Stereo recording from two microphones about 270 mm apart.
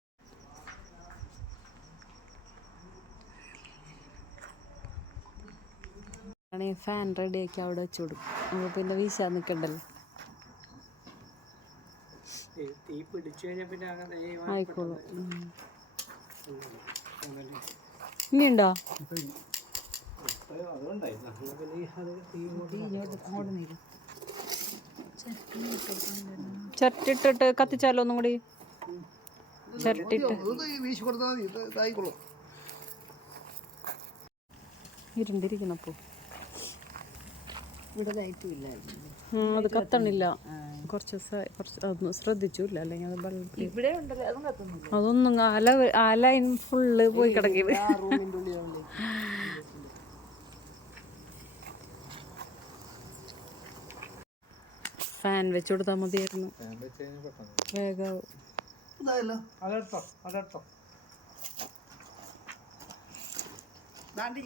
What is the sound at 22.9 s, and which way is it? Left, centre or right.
Speech, centre.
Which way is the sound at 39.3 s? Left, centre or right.
Centre.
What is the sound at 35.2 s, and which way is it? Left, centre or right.
Speech, centre.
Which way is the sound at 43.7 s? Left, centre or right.
Centre.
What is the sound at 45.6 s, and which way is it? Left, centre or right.
Speech, left.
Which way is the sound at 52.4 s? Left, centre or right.
Right.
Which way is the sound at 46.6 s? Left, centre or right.
Left.